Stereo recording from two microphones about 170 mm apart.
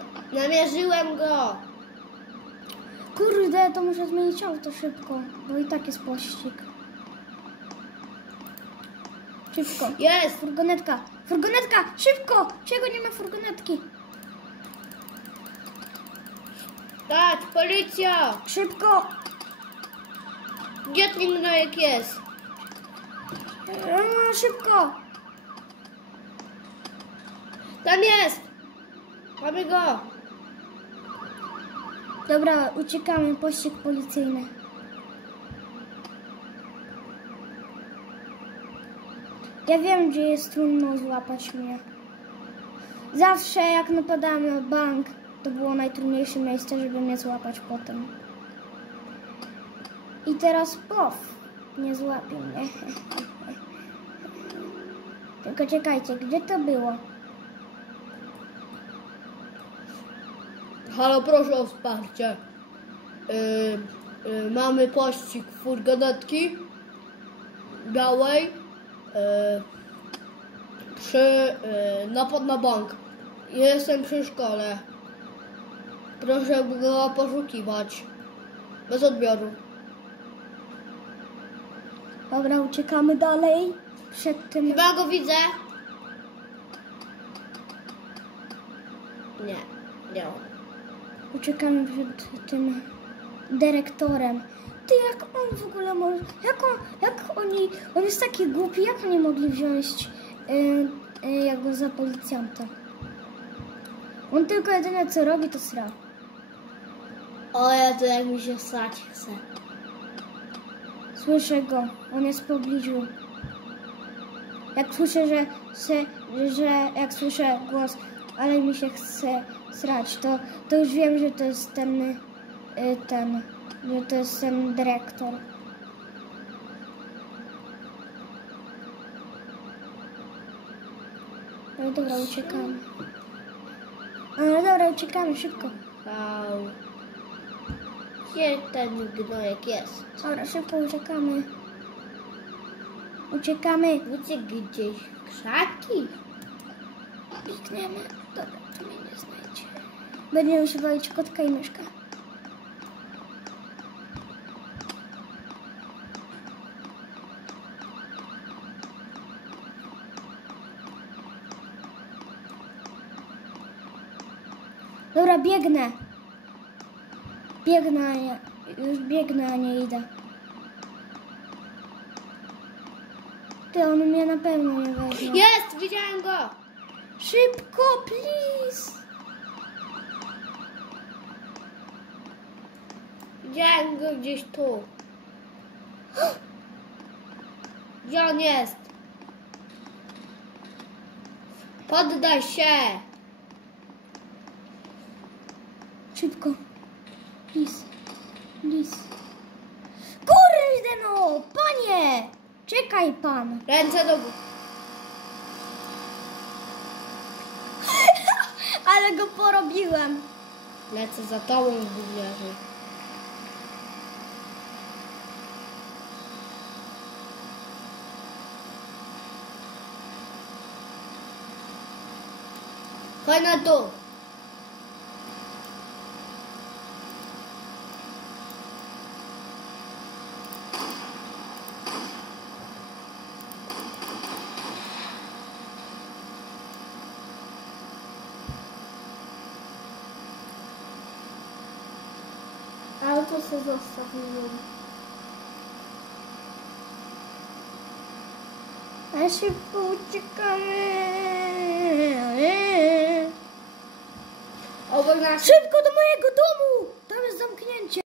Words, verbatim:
Namierzyłem go. Kurde, to muszę zmienić auto szybko, bo i tak jest pościg. Szybko. Jest! Furgonetka! Furgonetka! Szybko! Czego nie ma furgonetki? Tak, policja! Szybko! Gdzie ten gnojek jest? Eee, szybko! Tam jest! Mamy go! Dobra, uciekamy, pościg policyjny. Ja wiem, gdzie jest trudno złapać mnie. Zawsze jak napadałem na bank, to było najtrudniejsze miejsce, żeby mnie złapać potem. I teraz pow, nie złapie mnie. Tylko czekajcie, gdzie to było? Halo, proszę o wsparcie. Yy, yy, mamy pościg furgonetki białej yy, przy yy, napad na bank. Jestem przy szkole. Proszę go poszukiwać. Bez odbioru. Dobra, uciekamy dalej. Przed tym... Chyba go widzę. Nie, nie. Uciekamy przed tym dyrektorem. Ty, jak on w ogóle może... Jak, on, jak oni... On jest taki głupi, jak oni mogli wziąć yy, yy, jak go za policjanta? On tylko jedyne co robi, to sra. O, ja to jak mi się srać chce. Słyszę go. On jest w pobliżu. Jak słyszę, że, se, że jak słyszę głos, ale mi się chce srać, to, to już wiem, że to jest ten, ten, że to jest ten dyrektor. No dobra, uciekamy. A, no dobra, uciekamy szybko. Wow. Gdzie ten gnojek jest? Dobra, szybko uciekamy. Uciekamy. Uciek gdzieś w krzaki. Biegniemy. Dobra, to mnie nie znajdzie. Będziemy się bawić kotka i myszka. Dobra, biegnę. Biegnę, a nie. Już biegnę, a nie idę. Ty, on mnie na pewno nie weźmie. Jest! Widziałem go! Szybko, please! Widziałem go gdzieś tu. Gdzie on jest? Poddaj się! Szybko. Please. Please. Kurde no! Panie! Czekaj pan. Ręce do góry. Ale go porobiłem. Lecę za tobą, gówniarzu. Chodź na dół. Auto się zostawiło. A szybko uciekamy. Szybko do mojego domu! Tam jest zamknięcie.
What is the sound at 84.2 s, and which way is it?
A child's voice, 55° right (ahead or behind).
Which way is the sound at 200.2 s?
55° right (ahead or behind).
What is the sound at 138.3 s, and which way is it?
A child's voice, 60° left (ahead or behind).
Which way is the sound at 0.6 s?
55° left (ahead or behind).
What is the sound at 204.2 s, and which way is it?
Mains hum, 25° left (ahead or behind).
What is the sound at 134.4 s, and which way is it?
A child's voice, 50° right (ahead or behind).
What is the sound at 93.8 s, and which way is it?
A child's voice, 55° right (ahead or behind).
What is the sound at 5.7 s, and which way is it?
A woman's voice, 55° right (ahead or behind).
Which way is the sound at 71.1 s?
55° left (ahead or behind).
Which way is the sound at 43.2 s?
55° right (ahead or behind).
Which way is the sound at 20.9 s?
60° left (ahead or behind).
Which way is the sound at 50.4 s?
55° right (ahead or behind).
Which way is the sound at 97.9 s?
55° right (ahead or behind).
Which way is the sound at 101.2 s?
55° right (ahead or behind).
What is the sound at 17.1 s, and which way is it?
Speech, 55° left (ahead or behind).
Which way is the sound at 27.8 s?
55° left (ahead or behind).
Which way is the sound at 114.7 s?
55° right (ahead or behind).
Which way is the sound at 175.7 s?
55° left (ahead or behind).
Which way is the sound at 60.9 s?
55° left (ahead or behind).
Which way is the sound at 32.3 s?
55° right (ahead or behind).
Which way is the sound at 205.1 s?
25° left (ahead or behind).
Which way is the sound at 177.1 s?
65° right (ahead or behind).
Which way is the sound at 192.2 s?
55° left (ahead or behind).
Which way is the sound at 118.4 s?
60° right (ahead or behind).